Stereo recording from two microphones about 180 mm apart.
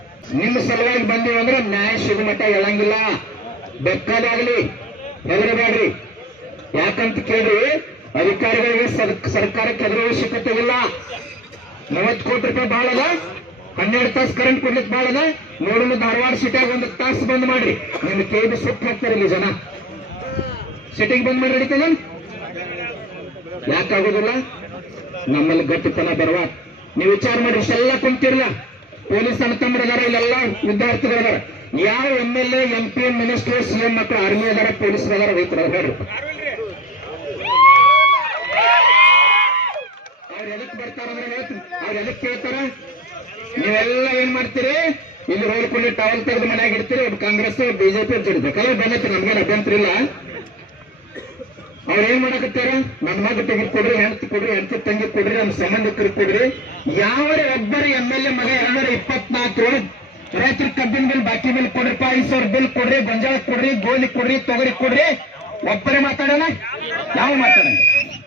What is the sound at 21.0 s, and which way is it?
A man's voice, 65° left (ahead or behind).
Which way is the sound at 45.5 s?
65° left (ahead or behind).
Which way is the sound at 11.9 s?
65° left (ahead or behind).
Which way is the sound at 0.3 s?
65° left (ahead or behind).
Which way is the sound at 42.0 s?
65° left (ahead or behind).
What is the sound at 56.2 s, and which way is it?
A man's voice, 90° left.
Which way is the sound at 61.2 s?
75° left (ahead or behind).